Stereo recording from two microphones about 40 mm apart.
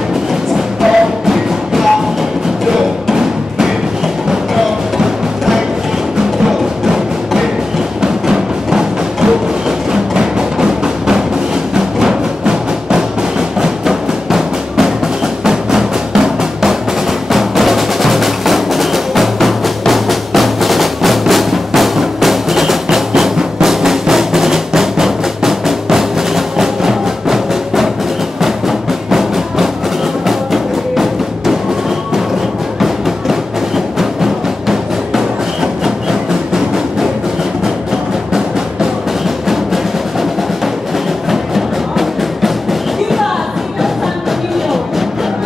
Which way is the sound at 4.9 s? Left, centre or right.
Centre.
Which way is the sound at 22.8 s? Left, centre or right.
Centre.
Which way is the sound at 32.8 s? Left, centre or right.
Centre.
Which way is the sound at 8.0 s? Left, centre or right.
Centre.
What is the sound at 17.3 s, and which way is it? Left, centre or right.
Music, centre.